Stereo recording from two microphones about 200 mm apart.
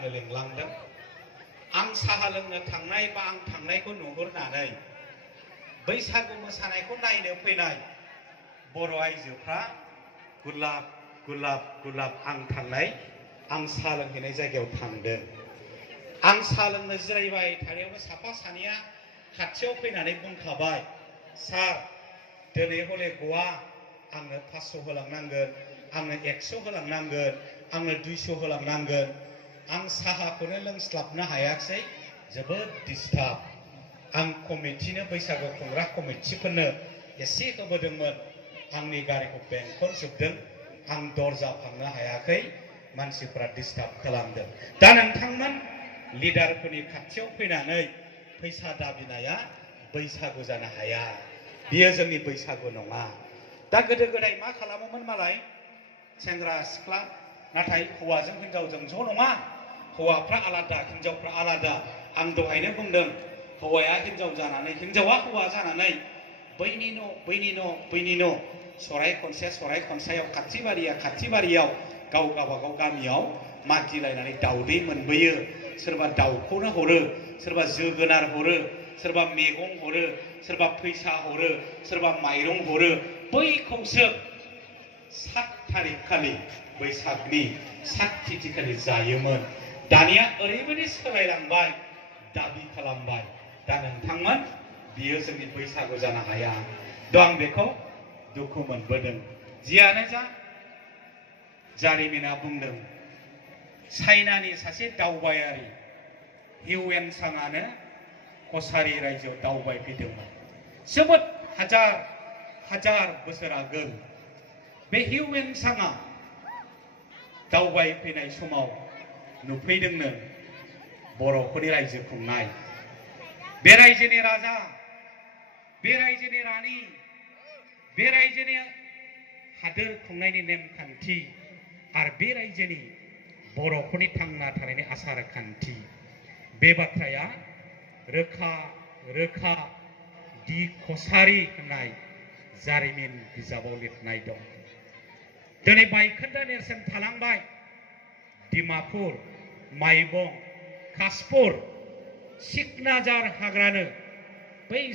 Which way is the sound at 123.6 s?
60° right (ahead or behind).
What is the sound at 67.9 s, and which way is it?
A man's voice, 35° left (ahead or behind).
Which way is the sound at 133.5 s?
65° right (ahead or behind).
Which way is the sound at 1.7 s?
30° right (ahead or behind).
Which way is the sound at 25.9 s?
40° left (ahead or behind).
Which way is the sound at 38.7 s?
30° left (ahead or behind).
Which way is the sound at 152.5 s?
45° right (ahead or behind).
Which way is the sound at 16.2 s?
20° left (ahead or behind).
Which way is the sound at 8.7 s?
20° right (ahead or behind).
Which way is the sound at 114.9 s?
45° right (ahead or behind).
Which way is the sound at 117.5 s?
45° right (ahead or behind).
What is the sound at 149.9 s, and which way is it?
A man's voice, 65° right (ahead or behind).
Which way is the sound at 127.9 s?
65° right (ahead or behind).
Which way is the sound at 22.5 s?
45° left (ahead or behind).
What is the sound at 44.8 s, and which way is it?
A man's voice, 50° left (ahead or behind).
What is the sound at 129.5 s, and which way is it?
A man's voice, 65° right (ahead or behind).